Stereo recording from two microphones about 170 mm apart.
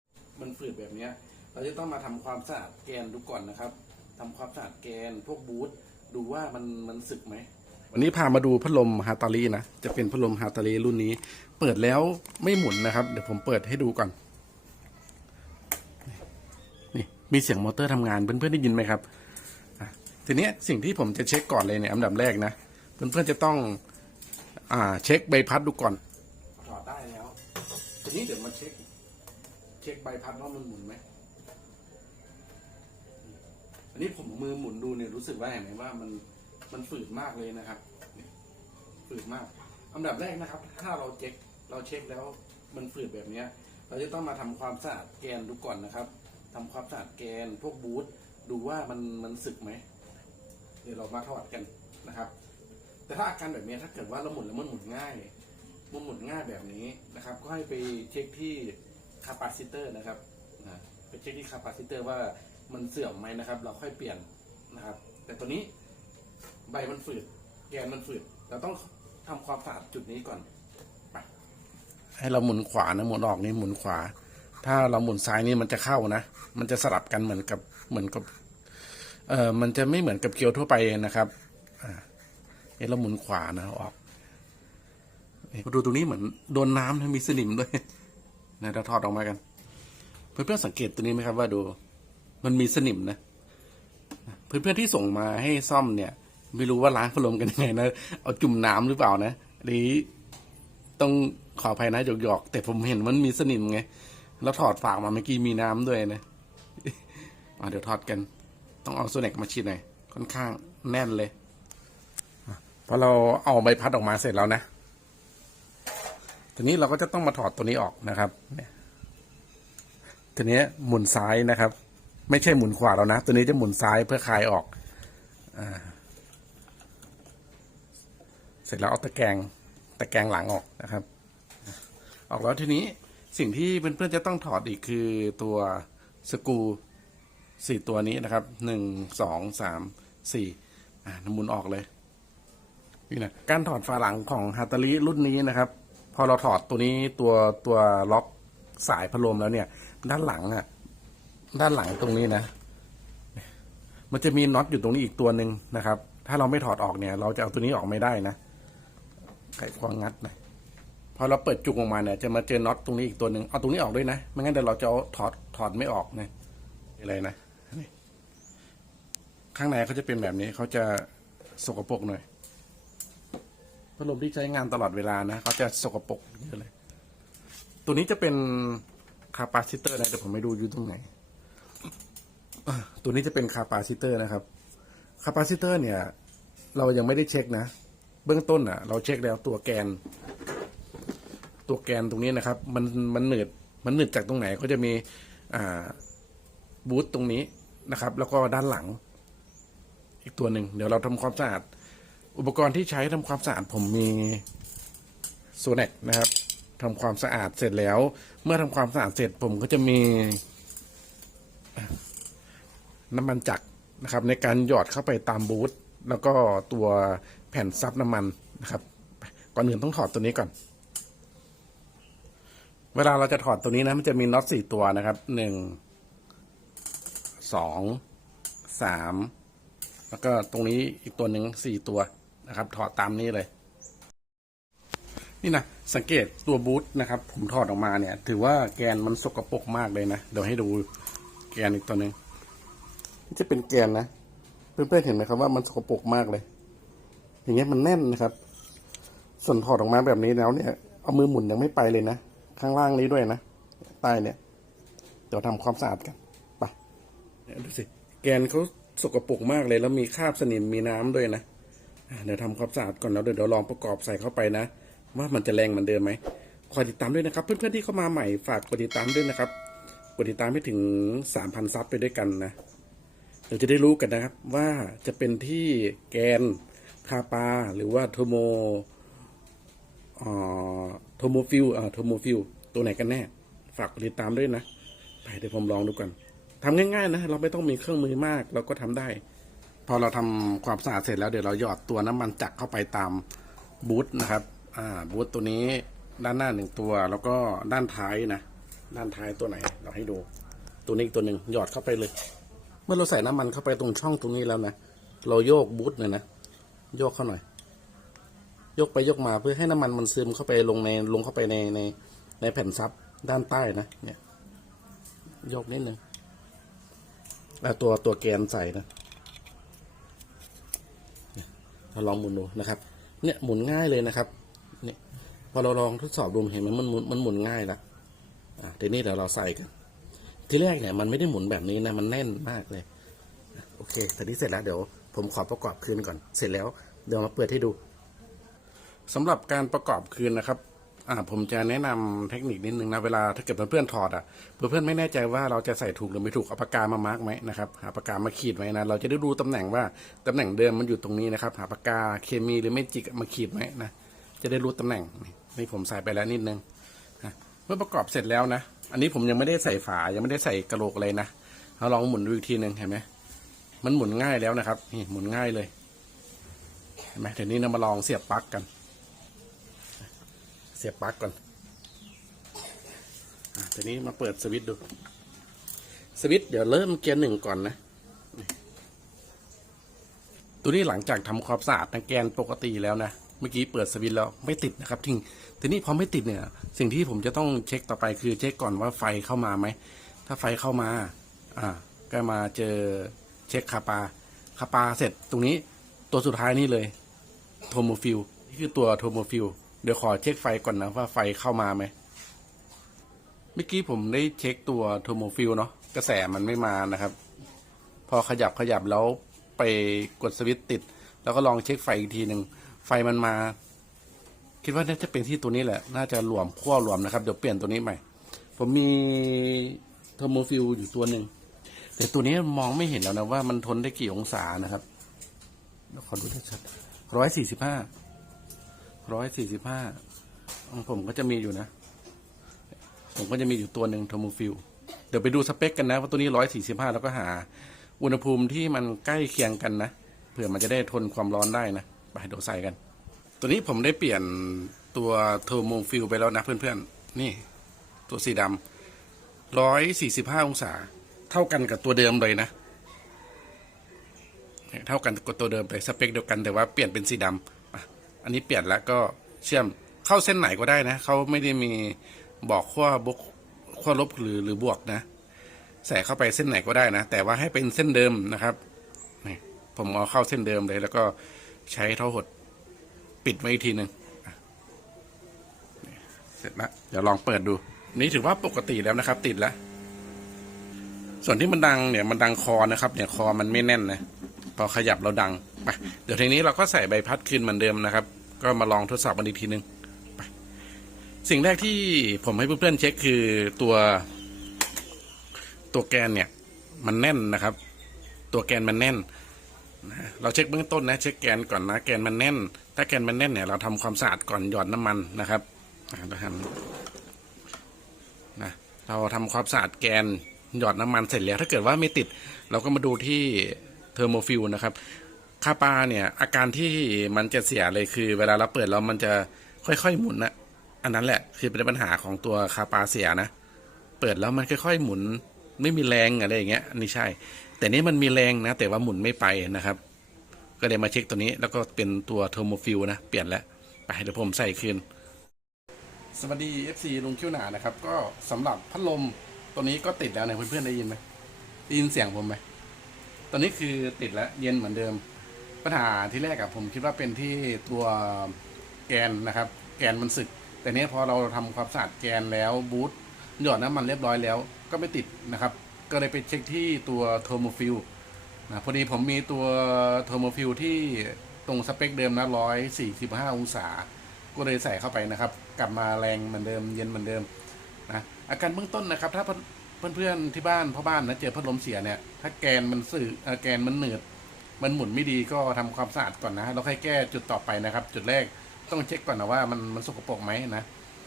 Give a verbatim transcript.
มันฝืดแบบนี้เราจะต้องมาทำความสะอาดแกนดูก่อนนะครับทำความสะอาดแกนพวกบูทดูว่ามันมันสึกไหมวันนี้พามาดูพัดลมฮาตาลีนะจะเป็นพัดลมฮาตาลีรุ่นนี้เปิดแล้วไม่หมุนนะครับเดี๋ยวผมเปิดให้ดูก่อนนี่มีเสียงมอเตอร์ทำงานเพื่อนๆได้ยินไหมครับทีนี้สิ่งที่ผมจะเช็คก่อนเลยเนี่ยอันดับแรกนะเพื่อนๆจะต้องอ่าเช็คใบพัดดูก่อนถอดได้แล้วทีนี้เดี๋ยวมาเช็คเช็คใบพัดว่ามันหมุนไหมอันนี้ผมมือหมุนดูเนี่ยรู้สึกว่าเห็นไหมว่ามันมันฝืดมากเลยนะครับฝืดมากอันดับแรกนะครับถ้าเราเช็คเราเช็คแล้วมันฝืดแบบนี้เราจะต้องมาทำความสะอาดแกนดูก่อนนะครับทำความสะอาดแกนพวกบูทดูว่ามันมันสึกไหมเดี๋ยวเรามาถอดกันนะครับแต่ถ้าอาการแบบนี้ถ้าเกิดว่าเราหมุนแล้วมันหมุนง่ายมันหมุนง่ายแบบนี้นะครับก็ให้ไปเช็คที่คาปาซิเตอร์นะครับไปเช็คที่คาปาซิเตอร์ว่ามันเสื่อมไหมนะครับเราค่อยเปลี่ยนนะครับแต่ตัวนี้ใบมันฝืดแกนมันฝืดเราต้องทำความสะอาดจุดนี้ก่อนไปให้เราหมุนขวานะหมุนออกนี่หมุนขวาถ้าเราหมุนซ้ายนี่มันจะเข้านะมันจะสลับกันเหมือนกับเหมือนกับเอ่อมันจะไม่เหมือนกับเกลียวทั่วไปนะครับอ่าให้เราหมุนขวานะออกดูตรงนี้เหมือนโดนน้ำนะมีสนิมด้วยนะเราถอดออกมากันเพื่อนๆสังเกตตัวนี้ไหมครับว่าดูมันมีสนิมนะเพื่อนๆที่ส่งมาให้ซ่อมเนี่ยไม่รู้ว่าล้างพัดลมกันยังไงนะเอาจุ่มน้ำหรือเปล่านะอันนี้ต้องขออภัยนะหยอกๆแต่ผมเห็นมันมีสนิมไงแล้วถอดฝากมาเมื่อกี้มีน้ำด้วยนะมาเดี๋ยวถอดกันต้องเอาโซเน็กมาฉีดหน่อยค่อนข้างแน่นเลยพอเราเอาใบพัดออกมาเสร็จแล้วนะทีนี้เราก็จะต้องมาถอดตัวนี้ออกนะครับทีนี้หมุนซ้ายนะครับไม่ใช่หมุนขวาแล้วนะตัวนี้จะหมุนซ้ายเพื่อคลายออกอ่าเสร็จแล้วเอาตะแกรงตะแกรงหลังออกนะครับออกแล้วทีนี้สิ่งที่เพื่อนๆจะต้องถอดอีกคือตัวสกรูสี่ตัวนี้นะครับหนึ่งสองสามสี่อ่าหมุนออกเลยนี่นะการถอดฝาหลังของฮาตาลีรุ่นนี้นะครับพอเราถอดตัวนี้ตัวตัวล็อกสายพัดลมแล้วเนี่ยด้านหลังอ่ะด้านหลังตรงนี้นะมันจะมีน็อตอยู่ตรงนี้อีกตัวหนึ่งนะครับถ้าเราไม่ถอดออกเนี่ยเราจะเอาตัวนี้ออกไม่ได้นะไขควงงัดนะพอเราเปิดจุกออกมาเนี่ยจะมาเจอน็อตตรงนี้อีกตัวหนึ่งเอาตรงนี้ออกด้วยนะไม่งั้นเดี๋ยวเราจะเอาถอดถอดไม่ออกนะอะไรนะ ข้างในเขาจะเป็นแบบนี้เขาจะสกปรกหน่อยพัดลมที่ใช้งานตลอดเวลานะเขาจะสกปรกเยอะเลยตัวนี้จะเป็นคาปาซิเตอร์นะแต่ผมไม่ดูอยู่ตรงไหนตัวนี้จะเป็นคาปาซิเตอร์นะครับคาปาซิเตอร์เนี่ยเรายังไม่ได้เช็คนะเบื้องต้นอ่ะเราเช็คแล้วตัวแกนตัวแกนตรงนี้นะครับมันมันหนืดมันหนืดจากตรงไหนก็จะมีอ่าบูทตรงนี้นะครับแล้วก็ด้านหลังอีกตัวหนึ่งเดี๋ยวเราทำความสะอาดอุปกรณ์ที่ใช้ทำความสะอาดผมมีโซเน็กนะครับทำความสะอาดเสร็จแล้วเมื่อทำความสะอาดเสร็จผมก็จะมีน้ำมันจักรนะครับในการหยอดเข้าไปตามบูทแล้วก็ตัวแผ่นซับน้ำมันนะครับก่อนอื่นต้องถอดตัวนี้ก่อนเวลาเราจะถอดตัวนี้นะมันจะมีน็อตสี่ตัวนะครับหนึ่งสองสามแล้วก็ตรงนี้อีกตัวหนึ่งสี่ตัวนะครับถอดตามนี้เลยนี่นะสังเกตตัวบูทนะครับผมถอดออกมาเนี่ยถือว่าแกนมันสกปรกมากเลยนะเดี๋ยวให้ดูแกนอีกตัวหนึ่งนี่จะเป็นแกนนะเพื่อนๆเห็นไหมครับว่ามันสกปรกมากเลยอย่างเงี้ยมันแน่นนะครับส่วนถอดออกมาแบบนี้แล้วเนี่ยเอามือหมุนยังไม่ไปเลยนะข้างล่างนี้ด้วยนะใต้เนี่ยเดี๋ยวทำความสะอาดกันไปดูสิแกนเขาสกปรกมากเลยแล้วมีคราบสนิมมีน้ำด้วยนะเดี๋ยวทำความสะอาดก่อนแล้วเดี๋ยวลองประกอบใส่เข้าไปนะว่ามันจะแรงเหมือนเดิมไหมคอยติดตามด้วยนะครับเพื่อนๆที่เข้ามาใหม่ฝากกดติดตามด้วยนะครับกดติดตามให้ถึง สามพัน ซับไปด้วยกันนะเดี๋ยวจะได้รู้กันนะครับว่าจะเป็นที่แกนคาปาหรือว่าโทโมโทโมฟิลโทโมฟิลตัวไหนกันแน่ฝากกดติดตามด้วยนะไปเดี๋ยวผมลองดูกันทำง่ายๆนะเราไม่ต้องมีเครื่องมือมากเราก็ทำได้พอเราทำความสะอาดเสร็จแล้วเดี๋ยวเราหยอดตัวน้ำมันจักรเข้าไปตามบูทนะครับอ่าบูทตัวนี้ด้านหน้าหนึ่งตัวแล้วก็ด้านท้ายนะด้านท้ายตัวไหนเราให้ดูตัวนี้อีกตัวหนึ่งหยอดเข้าไปเลยเมื่อเราใส่น้ำมันเข้าไปตรงช่องตรงนี้แล้วนะเราโยกบูทเลยนะโยกเข้าหน่อย ยกไปยกมาเพื่อให้น้ำมันมันซึมเข้าไปลงในลงเข้าไปในในในแผ่นซับด้านใต้นะเนี่ยยกนิดนึงแล้วตัวตัวแกนใส่นะเราลองหมุนดูนะครับเนี่ยหมุนง่ายเลยนะครับเนี่ยพอเราลองทดสอบดูเห็นไหมมันหมุนมันหมุนง่ายละอ่ะทีนี้เดี๋ยวเราใส่กันที่แรกเนี่ยมันไม่ได้หมุนแบบนี้นะมันแน่นมากเลยโอเคตอนนี้เสร็จแล้วเดี๋ยวผมขอประกอบคืนก่อนเสร็จแล้วเดี๋ยวมาเปิดให้ดูสำหรับการประกอบคืนนะครับอ่าผมจะแนะนำเทคนิคนิดนึงนะเวลาถ้าเกิดเพื่อนๆถอดอ่ะเพื่อนๆไม่แน่ใจว่าเราจะใส่ถูกหรือไม่ถูกเอาปากกามามาร์กไหมนะครับหาปากกามาขีดไว้นะเราจะได้ดูตำแหน่งว่าตำแหน่งเดิมมันอยู่ตรงนี้นะครับหาปากกาเคมีหรือเมจิกมาขีดไว้นะจะได้รู้ตำแหน่งนี่ผมใส่ไปแล้วนิดนึงนะเมื่อประกอบเสร็จแล้วนะอันนี้ผมยังไม่ได้ใส่ฝายังไม่ได้ใส่กระโหลกเลยนะเราลองหมุนดูอีกทีหนึ่งเห็นไหมมันหมุนง่ายแล้วนะครับนี่หมุนง่ายเลยเห็นไหมเดี๋ยวนี้เรามาลองเสียบปลั๊กกันเสียบปลั๊กก่อนอ่ะทีนี้มาเปิดสวิตช์ดูสวิตช์เดี๋ยวเริ่มเกียร์หนึ่งก่อนนะตัวนี้หลังจากทำความสะอาดแกนปกติแล้วนะเมื่อกี้เปิดสวิตช์แล้วไม่ติดนะครับทิ้งทีนี้พอไม่ติดเนี่ยสิ่งที่ผมจะต้องเช็คต่อไปคือเช็คก่อนว่าไฟเข้ามาไหมถ้าไฟเข้ามาอ่าก็มาเจอเช็คคาปาคาปาเสร็จตรงนี้ตัวสุดท้ายนี่เลยโทโมฟิลนี่คือตัวโทโมฟิลเดี๋ยวขอเช็คไฟก่อนนะว่าไฟเข้ามาไหมเมื่อกี้ผมได้เช็คตัวโทโมฟิลเนาะกระแสมันไม่มานะครับพอขยับขยับแล้วไปกดสวิตช์ติดแล้วก็ลองเช็คไฟอีกทีหนึ่งไฟมันมาคิดว่าน่าจะเป็นที่ตัวนี้แหละน่าจะหลวมขั้วหลวมนะครับเดี๋ยวเปลี่ยนตัวนี้ใหม่ผมมีโทโมฟิลอยู่ตัวหนึ่งแต่ตัวนี้มองไม่เห็นแล้วนะว่ามันทนได้กี่องศานะครับขอดูชัดๆร้อยสี่สิบห้าร้อยสี่สิบห้าของผมก็จะมีอยู่นะผมก็จะมีอยู่ตัวหนึ่งโทโมฟิลเดี๋ยวไปดูสเปคกันนะว่าตัวนี้ร้อยสี่สิบห้าแล้วก็หาอุณหภูมิที่มันใกล้เคียงกันนะเผื่อมันจะได้ทนความร้อนได้นะไปเดี๋ยวใส่กันตัวนี้ผมได้เปลี่ยนตัวโทโมฟิลไปแล้วนะเพื่อนๆนี่ตัวสีดำร้อยสี่สิบห้าองศาเท่ากันกับตัวเดิมเลยนะเท่ากันกับตัวเดิมเลยสเปคเดียวกันแต่ว่าเปลี่ยนเป็นสีดำอันนี้เปลี่ยนแล้วก็เชื่อมเข้าเส้นไหนก็ได้นะเขาไม่ได้มีบอกขั้วบวกขั้วลบหรือหรือบวกนะใส่เข้าไปเส้นไหนก็ได้นะแต่ว่าให้เป็นเส้นเดิมนะครับนี่ผมเอาเข้าเส้นเดิมเลยแล้วก็ใช้ท่อหดปิดไว้อีกทีหนึ่งเสร็จแล้วเดี๋ยวลองเปิดดูนี่ถือว่าปกติแล้วนะครับติดแล้วส่วนที่มันดังเนี่ยมันดังคอนะครับเนี่ยคอมันไม่แน่นนะพอขยับเราดังไปเดี๋ยวทีนี้เราก็ใส่ใบพัดคืนเหมือนเดิมนะครับก็มาลองทดสอบกันอีกทีนึงไปสิ่งแรกที่ผมให้เพื่อนๆเช็คคือตัวตัวแกนเนี่ยมันแน่นนะครับตัวแกนมันแน่นเราเช็คเบื้องต้นนะเช็คแกนก่อนนะแกนมันแน่นถ้าแกนมันแน่นเนี่ยเราทำความสะอาดก่อนหยอดน้ำมันนะครับนะเราทำความสะอาดแกนหยอดน้ำมันเสร็จแล้วถ้าเกิดว่าไม่ติดเราก็มาดูที่เทอร์โมฟิลนะครับคาปาเนี่ยอาการที่มันจะเสียเลยคือเวลาเราเปิดแล้วมันจะค่อยๆหมุนนะอันนั้นแหละคือเป็นปัญหาของตัวคาปาเสียนะเปิดแล้วมันค่อยๆหมุนไม่มีแรงอะไรอย่างเงี้ยอันนี้ใช่แต่นี้มันมีแรงนะแต่ว่าหมุนไม่ไปนะครับก็เลยมาเช็คตัวนี้แล้วก็เป็นตัวเทอร์โมฟิลนะเปลี่ยนแล้วไปเดี๋ยวผมใส่คืนสวัสดี เอฟ ซี ลุงคิ้วหนานะครับก็สำหรับพัดลมตัวนี้ก็ติดแล้วนะเพื่อนๆได้ยินไหมได้ยินเสียงผมไหมตอนนี้คือติดแล้วเย็นเหมือนเดิมปัญหาที่แรกอะผมคิดว่าเป็นที่ตัวแกนนะครับแกนมันสึกแต่นี้พอเราทำความสะอาดแกนแล้วบูทหยอดน้ำมันเรียบร้อยแล้วก็ไม่ติดนะครับก็เลยไปเช็คที่ตัวโทโมฟิลนะพอดีผมมีตัวโทโมฟิลที่ตรงสเปคเดิมนะร้อยสี่สิบห้าองศาก็เลยใส่เข้าไปนะครับกลับมาแรงเหมือนเดิมเย็นเหมือนเดิมนะอาการเบื้องต้นนะครับถ้าเพื่อนๆที่บ้านพ่อบ้านนะเจอพัดลมเสียเนี่ยถ้าแกนมันสื่อแกนมันหนืดมันหมุนไม่ดีก็ทำความสะอาดก่อนนะแล้วค่อยแก้จุดต่อไปนะครับจุดแรกต้องเช็คก่อนนะว่ามันมันสกปรกไหมนะ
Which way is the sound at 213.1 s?
Centre (ahead or behind).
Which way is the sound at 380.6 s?
Centre (ahead or behind).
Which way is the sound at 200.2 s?
5° right (ahead or behind).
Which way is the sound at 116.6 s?
30° left (ahead or behind).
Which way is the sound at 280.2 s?
10° left (ahead or behind).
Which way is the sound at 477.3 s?
10° left (ahead or behind).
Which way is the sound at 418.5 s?
15° left (ahead or behind).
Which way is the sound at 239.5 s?
Centre (ahead or behind).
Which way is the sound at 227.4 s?
Centre (ahead or behind).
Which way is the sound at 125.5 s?
10° left (ahead or behind).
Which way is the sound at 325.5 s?
30° left (ahead or behind).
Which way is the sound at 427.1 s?
15° left (ahead or behind).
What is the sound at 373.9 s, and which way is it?
Speech, centre (ahead or behind).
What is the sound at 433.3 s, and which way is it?
Speech, centre (ahead or behind).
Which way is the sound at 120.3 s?
10° left (ahead or behind).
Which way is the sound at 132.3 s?
15° left (ahead or behind).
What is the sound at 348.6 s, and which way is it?
A man's voice, 5° right (ahead or behind).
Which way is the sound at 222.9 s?
10° left (ahead or behind).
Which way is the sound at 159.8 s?
25° left (ahead or behind).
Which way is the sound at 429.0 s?
10° left (ahead or behind).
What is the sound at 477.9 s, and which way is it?
Speech, 5° right (ahead or behind).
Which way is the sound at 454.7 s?
Centre (ahead or behind).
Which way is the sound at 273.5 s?
10° left (ahead or behind).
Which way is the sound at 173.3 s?
40° left (ahead or behind).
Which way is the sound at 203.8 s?
15° right (ahead or behind).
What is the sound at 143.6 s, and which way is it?
A man's voice, 10° left (ahead or behind).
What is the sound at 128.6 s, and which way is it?
Speech, 10° left (ahead or behind).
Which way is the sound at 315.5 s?
25° left (ahead or behind).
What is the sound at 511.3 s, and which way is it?
Speech, 5° right (ahead or behind).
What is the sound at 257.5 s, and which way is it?
Speech, 10° left (ahead or behind).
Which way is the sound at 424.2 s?
15° left (ahead or behind).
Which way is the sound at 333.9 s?
20° left (ahead or behind).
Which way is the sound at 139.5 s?
Centre (ahead or behind).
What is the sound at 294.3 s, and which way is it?
A man's voice, centre (ahead or behind).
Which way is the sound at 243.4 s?
15° left (ahead or behind).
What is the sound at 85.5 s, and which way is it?
Speech, centre (ahead or behind).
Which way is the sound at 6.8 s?
10° right (ahead or behind).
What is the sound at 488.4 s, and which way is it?
Speech, 5° right (ahead or behind).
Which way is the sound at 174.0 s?
25° left (ahead or behind).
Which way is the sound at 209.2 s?
15° right (ahead or behind).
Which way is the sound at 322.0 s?
30° left (ahead or behind).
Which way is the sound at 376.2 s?
Centre (ahead or behind).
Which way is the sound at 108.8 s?
Centre (ahead or behind).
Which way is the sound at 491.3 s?
Centre (ahead or behind).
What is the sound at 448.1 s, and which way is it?
Speech, centre (ahead or behind).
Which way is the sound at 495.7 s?
10° left (ahead or behind).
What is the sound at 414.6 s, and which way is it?
Speech, centre (ahead or behind).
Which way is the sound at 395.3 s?
Centre (ahead or behind).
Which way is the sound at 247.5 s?
20° left (ahead or behind).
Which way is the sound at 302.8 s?
25° left (ahead or behind).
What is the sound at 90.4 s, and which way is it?
Speech, 5° left (ahead or behind).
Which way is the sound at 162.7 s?
10° left (ahead or behind).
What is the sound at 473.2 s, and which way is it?
Speech, 5° right (ahead or behind).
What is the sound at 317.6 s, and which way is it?
Speech, 30° left (ahead or behind).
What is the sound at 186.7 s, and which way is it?
Speech, 20° left (ahead or behind).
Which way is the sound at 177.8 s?
10° left (ahead or behind).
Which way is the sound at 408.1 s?
Centre (ahead or behind).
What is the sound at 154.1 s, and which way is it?
A man's voice, 15° left (ahead or behind).